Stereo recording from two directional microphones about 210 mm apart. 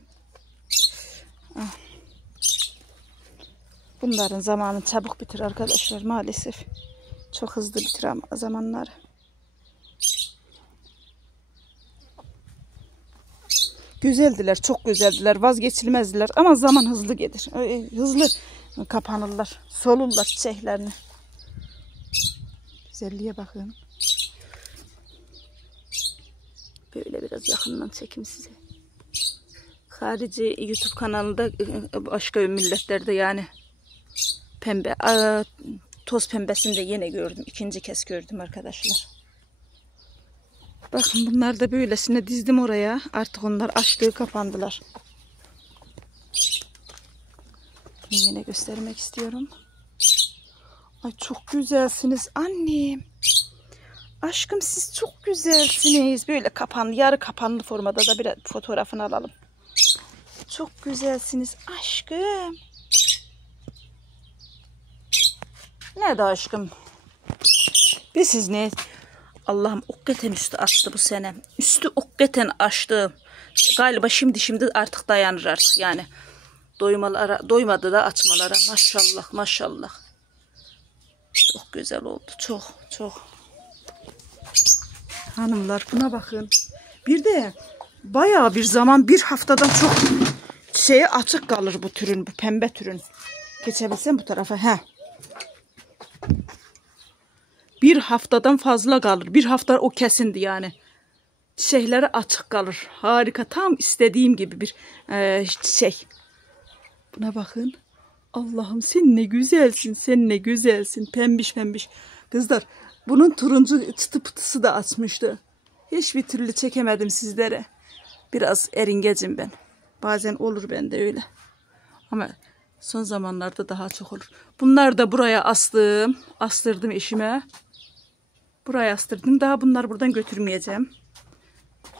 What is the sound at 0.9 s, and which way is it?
Bird, 10° right (ahead or behind).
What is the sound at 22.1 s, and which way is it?
Bird, 55° left (ahead or behind).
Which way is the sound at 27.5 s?
Centre (ahead or behind).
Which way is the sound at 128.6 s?
5° right (ahead or behind).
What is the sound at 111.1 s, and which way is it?
A woman's voice, 25° right (ahead or behind).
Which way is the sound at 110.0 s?
5° right (ahead or behind).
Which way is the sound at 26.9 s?
5° left (ahead or behind).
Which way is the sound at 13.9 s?
20° right (ahead or behind).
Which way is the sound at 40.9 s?
Centre (ahead or behind).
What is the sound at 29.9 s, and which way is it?
Speech, 5° left (ahead or behind).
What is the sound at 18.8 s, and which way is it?
Speech, 10° right (ahead or behind).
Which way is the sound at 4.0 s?
Centre (ahead or behind).